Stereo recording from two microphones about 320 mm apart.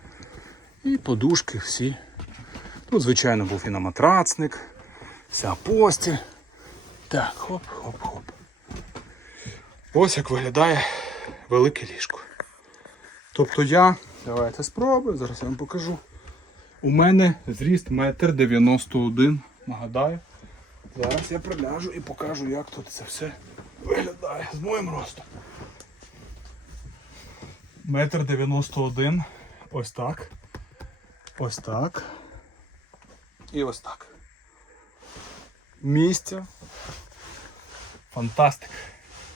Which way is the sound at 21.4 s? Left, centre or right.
Centre.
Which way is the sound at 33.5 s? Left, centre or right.
Centre.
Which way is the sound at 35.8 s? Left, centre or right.
Centre.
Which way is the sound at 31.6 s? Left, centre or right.
Centre.